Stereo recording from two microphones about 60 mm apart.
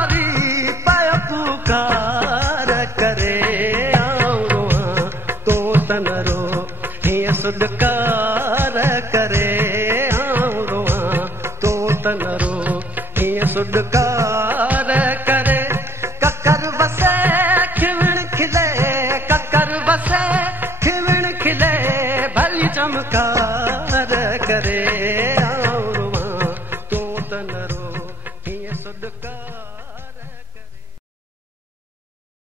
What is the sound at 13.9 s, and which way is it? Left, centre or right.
Music, right.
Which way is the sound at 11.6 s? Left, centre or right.
Right.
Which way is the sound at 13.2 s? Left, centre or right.
Right.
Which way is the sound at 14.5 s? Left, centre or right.
Right.